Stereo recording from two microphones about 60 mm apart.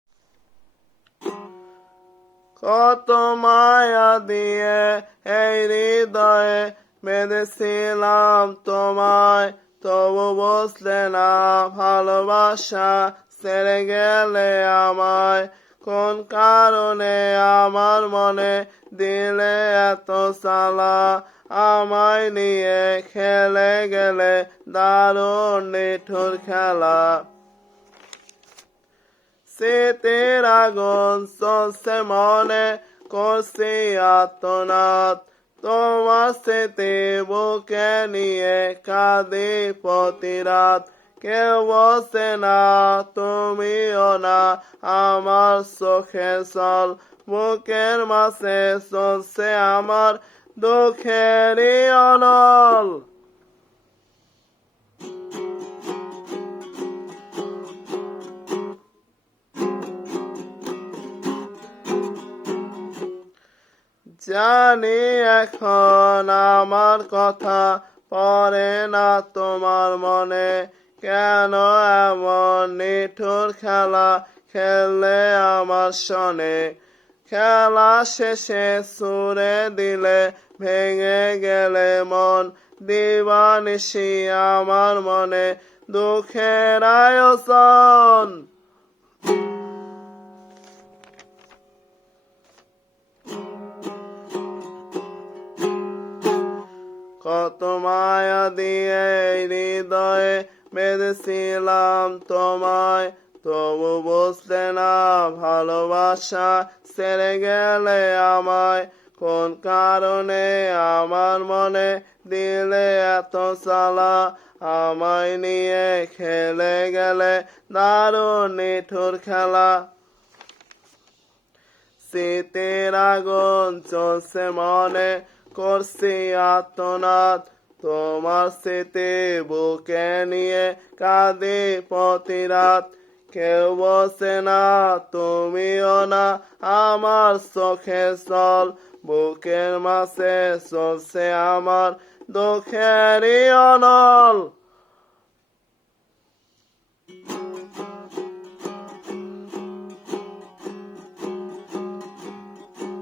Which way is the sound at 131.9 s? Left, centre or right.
Left.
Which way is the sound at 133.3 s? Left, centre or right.
Centre.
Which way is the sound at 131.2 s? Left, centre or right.
Left.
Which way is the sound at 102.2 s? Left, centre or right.
Centre.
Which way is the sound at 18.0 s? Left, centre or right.
Centre.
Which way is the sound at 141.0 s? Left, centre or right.
Centre.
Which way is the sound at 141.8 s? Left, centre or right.
Centre.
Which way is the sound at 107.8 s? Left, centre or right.
Centre.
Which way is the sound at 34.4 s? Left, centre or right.
Left.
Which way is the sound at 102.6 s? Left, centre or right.
Centre.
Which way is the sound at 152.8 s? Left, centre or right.
Left.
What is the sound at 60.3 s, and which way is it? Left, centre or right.
Music, left.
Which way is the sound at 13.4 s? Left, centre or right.
Centre.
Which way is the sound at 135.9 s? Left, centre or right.
Centre.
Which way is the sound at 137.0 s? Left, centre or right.
Left.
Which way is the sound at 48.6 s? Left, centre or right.
Centre.